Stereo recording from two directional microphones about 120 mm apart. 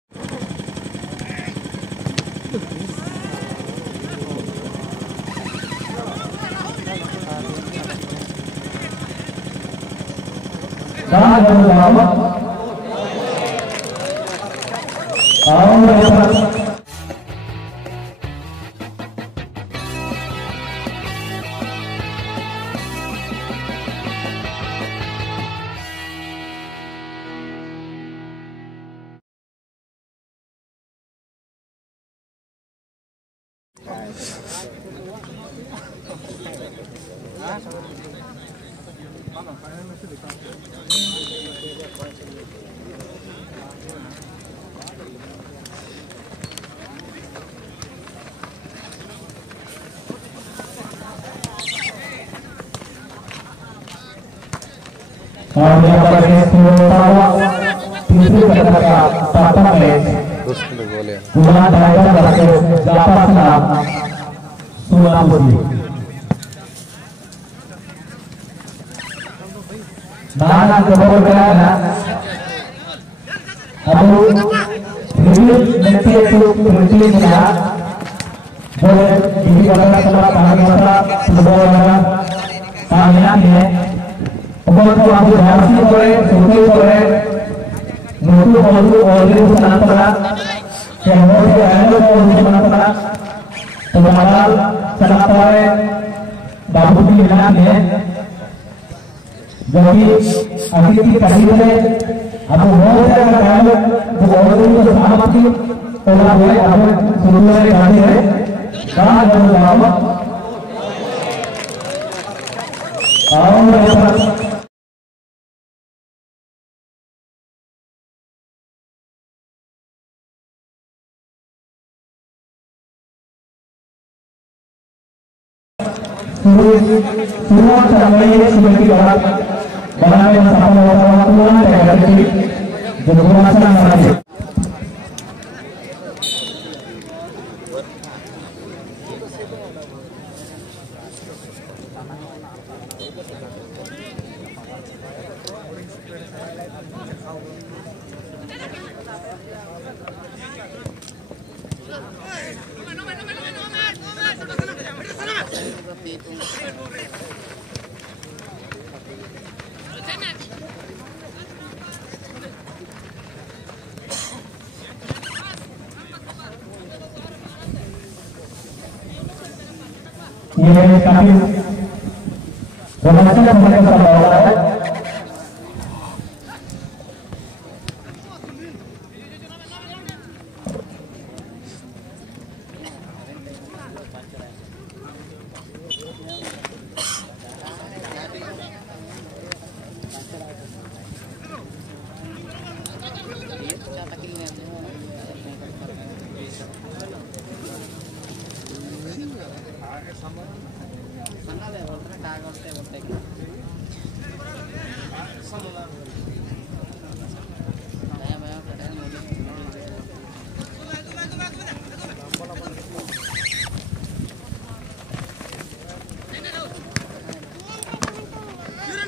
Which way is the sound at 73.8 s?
5° right (ahead or behind).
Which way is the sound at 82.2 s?
20° left (ahead or behind).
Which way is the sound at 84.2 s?
10° left (ahead or behind).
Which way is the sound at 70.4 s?
5° right (ahead or behind).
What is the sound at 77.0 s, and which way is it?
A man's voice, centre (ahead or behind).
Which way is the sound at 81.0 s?
25° left (ahead or behind).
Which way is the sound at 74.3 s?
5° left (ahead or behind).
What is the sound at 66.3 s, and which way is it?
Basketball bounce, centre (ahead or behind).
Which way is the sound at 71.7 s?
20° right (ahead or behind).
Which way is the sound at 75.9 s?
20° right (ahead or behind).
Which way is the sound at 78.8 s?
10° left (ahead or behind).